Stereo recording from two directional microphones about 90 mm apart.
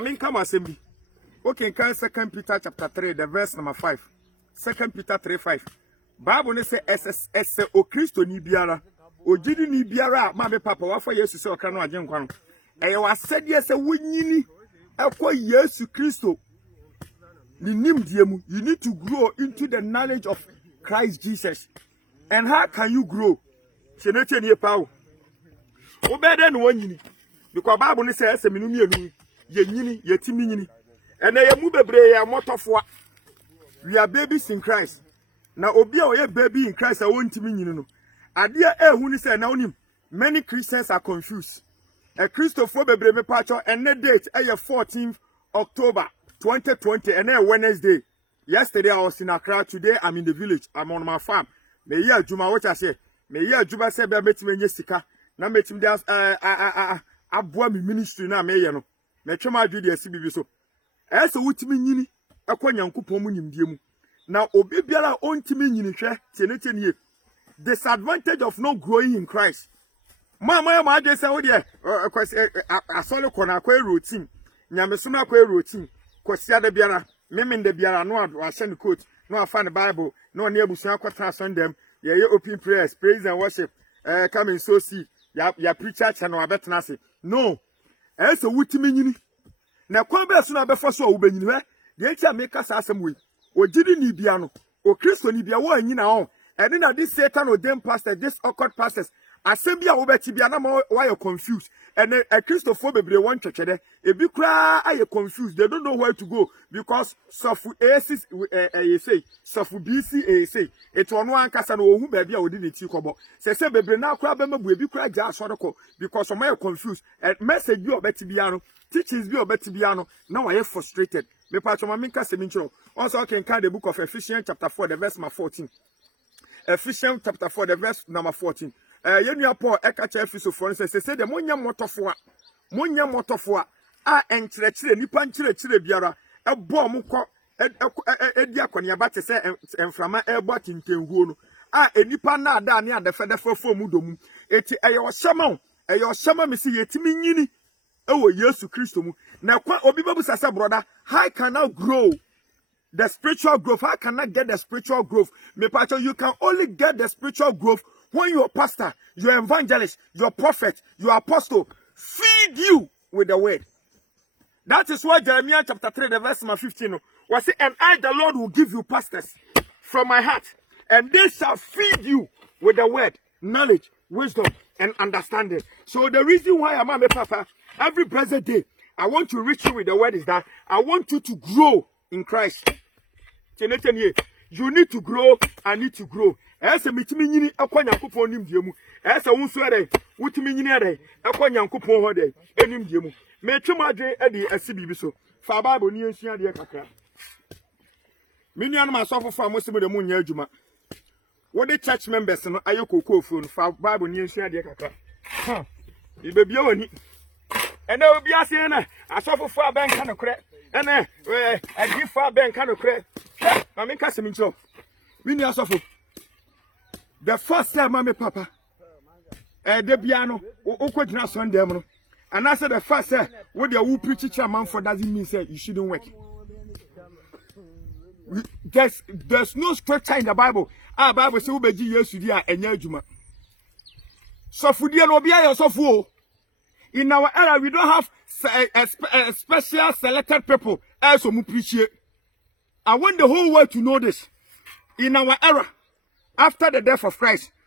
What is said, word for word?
mean, come assembly. Okay, can Second Peter chapter three, the verse number five. Second Peter three five. Bible ne say S S S o Christo ni biara. O jidi ni biara ma me papa wa fa Yesu se o kan no agye nkwa no. E wa sede se wonyini ekwa Yesu Christo. Ni nimdie mu. You need to grow into the knowledge of Christ Jesus. And how can you grow? Chenete ni pawo. Obede no wonyini. Because Bible ne say se minumi enu ye nyini ye timi nyini. And ye mu bebre ya motofo. We are babies in Christ. Now obi a oye baby in Christ a wontimi nyini no. Adia ehu ni say na onim. Many Christians are confused. A Christopher bebre me pacho and the date eh fourteenth October twenty twenty and then Wednesday. Yesterday I was in Accra, today I'm in the village. I'm on my farm. Me ya juma what I say. Me ya juma say be metime nye sika. Na metime dey uh uh aboa me ministry na me ye no. Me twema adwe dey asibi so. Eh so wutimi nyini ekwa Nyankopon mu nimdie mu. Na obi biara ontimi nyini hwe tienete nie. Disadvantage of not growing in Christ. Mama ma adwe say wo dey asole kona akwa routine. Nyameso na akwa routine. Kosia da biara meme da biara no ado ahye ne coat no afa ne Bible no na abusuan kwatra sondem ye ye open prayers praise and worship eh come and so see ya ya preacher channel abetena se no eh so wutimi nyini na kwa be so na be fo so wo banyini he de etia make sa asem we ogidi ni bia no o Kristo ni bia wo anyina ho ene na this Satan o dem pastor this awkward pastors asem bia wo be ti bia na why you confused and a Christopher bebre one church there ebi kra are confused they don't know where to go because sofu asis eh say sofu bc eh say it one one kasa na ohu ba bia odi ne ti kobo se se bebre na kra ba mabu ebi kra ja asodoko because some are confused and message bi obeti bia no teachings bi obeti bia no now I frustrated me pa choma minka se minchro also can carry the book of Ephesians chapter four the verse number fourteen. Ephesians chapter four the verse number fourteen. Eh yenua Paul ekacha Efesofo no say say de monya motofo a monya motofo a a enkyerechire nipa nkyerechire biara ebo mo kɔ edi akɔne aba te se emframa ebo atintenhuo no a enipa na ada ne adefedefa fom domu eti eye ohyema eye ohyema me se yetimi nyini ewo Yesu Kristo mu na kwa obi babu sasa brother how can I grow the spiritual growth? How can I get the spiritual growth? Me pacho, you can only get the spiritual growth when your pastor, your evangelist, your prophet, your apostle feed you with the word. That is why Jeremiah chapter three, the verse number fifteen was it, and I, the Lord, will give you pastors from my heart, and they shall feed you with the word, knowledge, wisdom, and understanding. So the reason why I'm a papa, every blessed day, I want to reach you with the word is that I want you to grow in Christ. You need to grow, I need to grow. Ese mitimi nyini akwa Nyankopon nimdie mu. Ese wonso ere, wutimi nyini ere, akwa Nyankopon ho de, enimdie mu. Me twem adwe e de asibibi so. Fa Bible ni ensua de kakra. Minianu masofo fa mosimu de mu nya adwuma. Wo de church members no ayekoko ofo no fa Bible ni ensua de kakra. Ha. Ibebia wani. Ene obi ase na asofo fa abenka no kre. Ene eh agifa abenka no kre. Na me kase mincho. Mini asofo. The first time my papa, eh, the piano, or not Sunday, and I said the first time, what you preach a man for doesn't mean say you shouldn't work. There's there's no scripture in the Bible. Ah, Bible say we be yes today and yejuma. So for the no be yourself. In our era, we don't have a, a, a special selected people as we preach it. I want the whole world to know this. In our era. After the death of Christ,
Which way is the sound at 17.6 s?
35° left (ahead or behind).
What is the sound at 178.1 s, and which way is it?
A man's voice, 45° left (ahead or behind).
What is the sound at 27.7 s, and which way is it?
A man's voice, 25° left (ahead or behind).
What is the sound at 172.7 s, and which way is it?
A man's voice, 30° left (ahead or behind).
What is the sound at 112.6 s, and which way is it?
A man's voice, 35° left (ahead or behind).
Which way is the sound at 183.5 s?
30° left (ahead or behind).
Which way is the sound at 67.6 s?
35° left (ahead or behind).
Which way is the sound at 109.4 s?
30° left (ahead or behind).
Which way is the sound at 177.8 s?
25° left (ahead or behind).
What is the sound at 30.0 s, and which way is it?
A man's voice, 25° left (ahead or behind).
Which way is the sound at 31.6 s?
15° left (ahead or behind).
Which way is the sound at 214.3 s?
45° left (ahead or behind).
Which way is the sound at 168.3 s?
30° left (ahead or behind).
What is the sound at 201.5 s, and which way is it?
A man's voice, 50° left (ahead or behind).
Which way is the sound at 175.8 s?
60° left (ahead or behind).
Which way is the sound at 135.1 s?
35° left (ahead or behind).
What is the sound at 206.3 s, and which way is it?
Speech, 25° left (ahead or behind).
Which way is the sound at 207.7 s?
Centre (ahead or behind).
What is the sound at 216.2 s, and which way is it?
Chop, 35° right (ahead or behind).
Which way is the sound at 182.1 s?
40° left (ahead or behind).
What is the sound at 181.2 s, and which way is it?
A man's voice, 65° left (ahead or behind).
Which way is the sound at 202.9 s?
40° left (ahead or behind).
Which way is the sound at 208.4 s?
25° left (ahead or behind).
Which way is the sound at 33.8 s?
40° left (ahead or behind).